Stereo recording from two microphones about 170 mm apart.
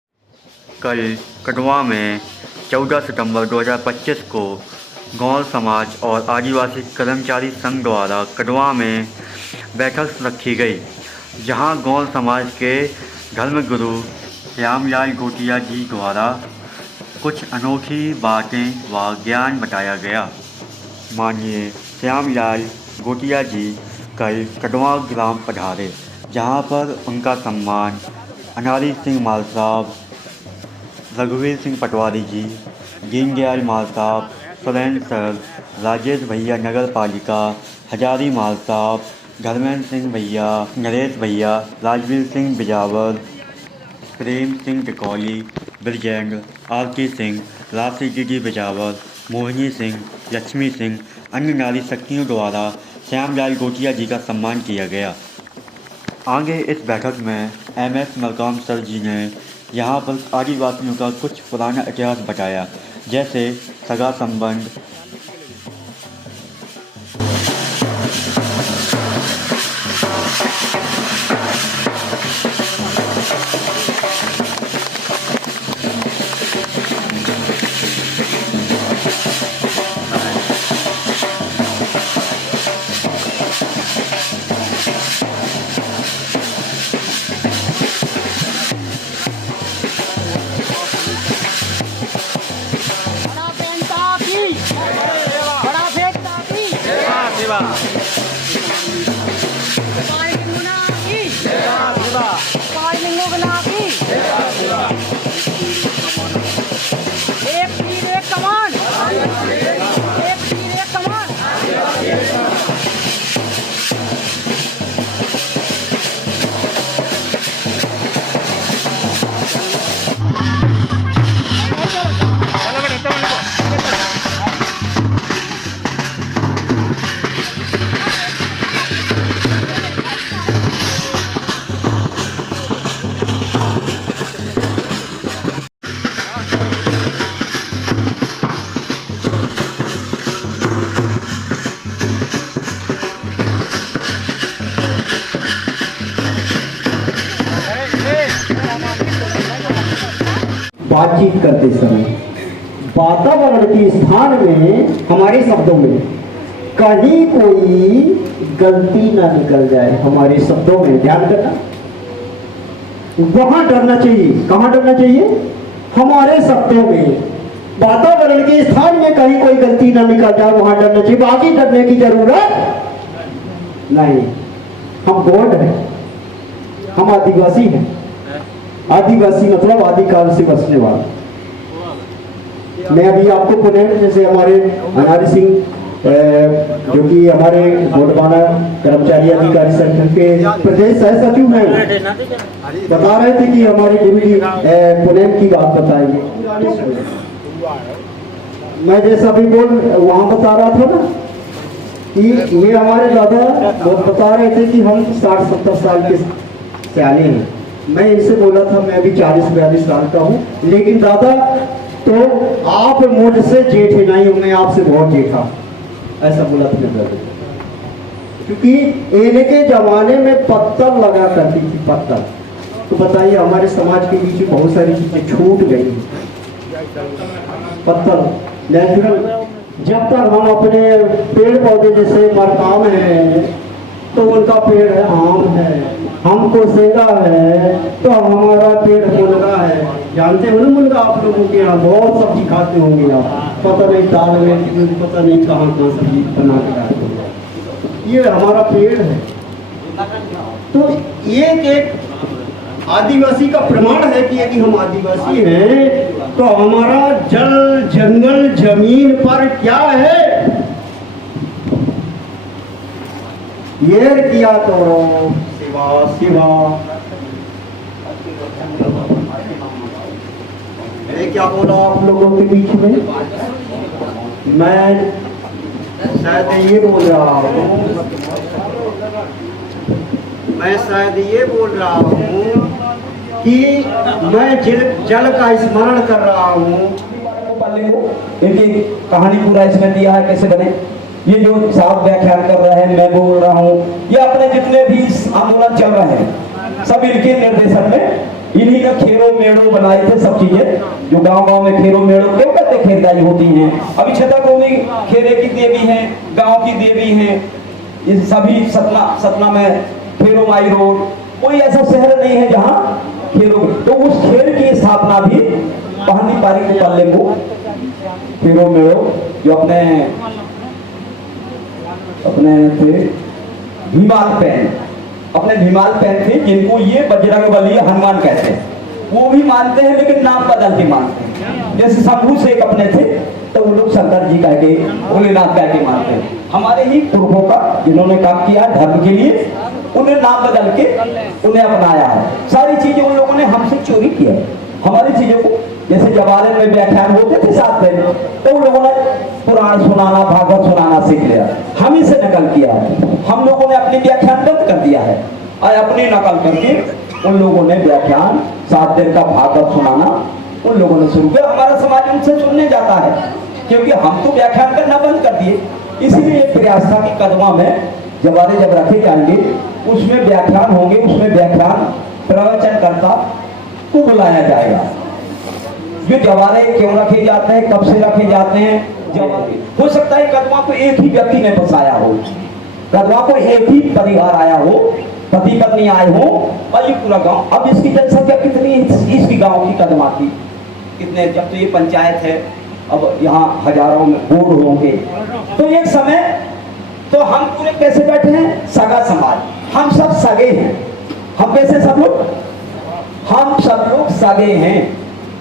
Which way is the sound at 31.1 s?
Centre (ahead or behind).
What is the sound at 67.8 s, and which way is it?
Music, 30° left (ahead or behind).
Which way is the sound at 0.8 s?
Centre (ahead or behind).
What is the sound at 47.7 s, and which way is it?
Speech, centre (ahead or behind).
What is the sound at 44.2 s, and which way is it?
Speech, centre (ahead or behind).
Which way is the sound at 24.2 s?
Centre (ahead or behind).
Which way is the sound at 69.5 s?
10° left (ahead or behind).